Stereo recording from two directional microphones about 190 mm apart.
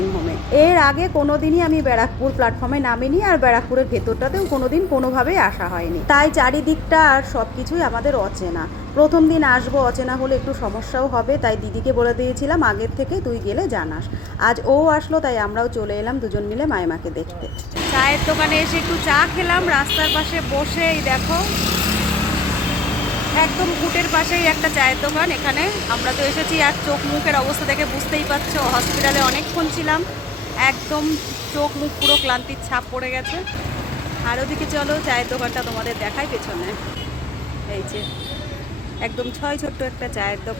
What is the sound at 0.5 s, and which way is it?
A woman's voice, 15° left (ahead or behind).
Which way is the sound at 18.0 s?
Centre (ahead or behind).